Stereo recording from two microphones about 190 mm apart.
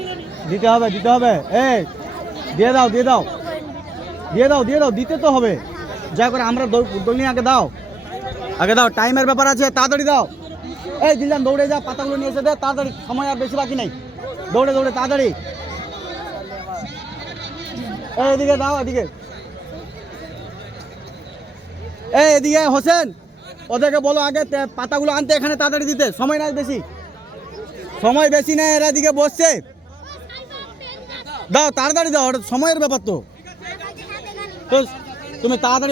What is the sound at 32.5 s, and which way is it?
Speech, 20° left (ahead or behind).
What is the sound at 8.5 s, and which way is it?
Speech, 5° left (ahead or behind).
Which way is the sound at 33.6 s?
60° left (ahead or behind).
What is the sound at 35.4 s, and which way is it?
Speech, 25° left (ahead or behind).